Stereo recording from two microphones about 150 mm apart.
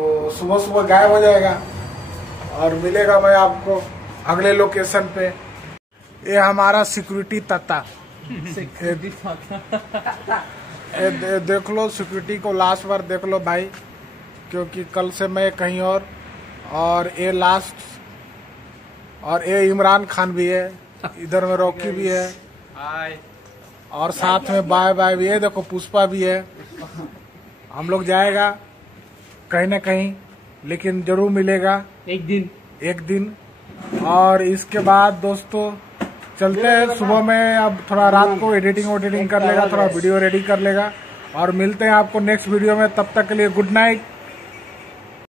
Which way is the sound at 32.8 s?
10° right (ahead or behind).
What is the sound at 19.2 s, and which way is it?
A man's voice, 25° right (ahead or behind).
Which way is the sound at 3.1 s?
15° right (ahead or behind).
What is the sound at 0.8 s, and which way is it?
A man's voice, 10° right (ahead or behind).